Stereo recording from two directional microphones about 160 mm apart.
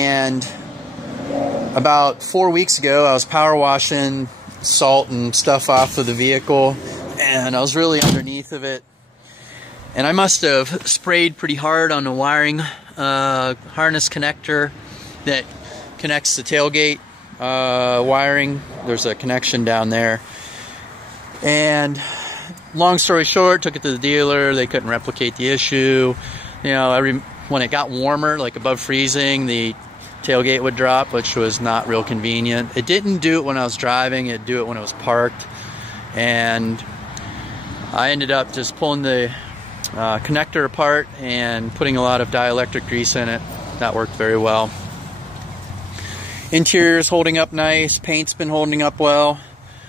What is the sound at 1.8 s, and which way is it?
Speech, 20° right (ahead or behind).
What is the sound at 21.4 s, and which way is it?
Speech, 15° right (ahead or behind).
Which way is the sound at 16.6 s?
5° right (ahead or behind).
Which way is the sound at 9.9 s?
Centre (ahead or behind).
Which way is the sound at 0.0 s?
20° right (ahead or behind).